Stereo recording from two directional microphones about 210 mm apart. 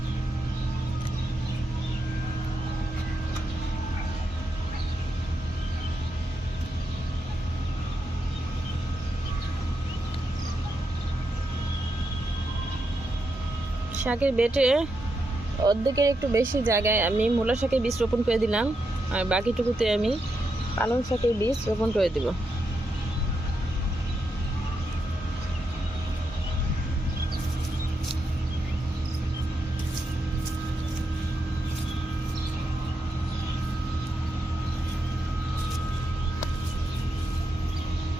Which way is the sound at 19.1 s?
5° right (ahead or behind).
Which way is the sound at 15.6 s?
15° right (ahead or behind).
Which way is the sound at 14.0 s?
5° right (ahead or behind).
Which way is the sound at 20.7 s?
10° left (ahead or behind).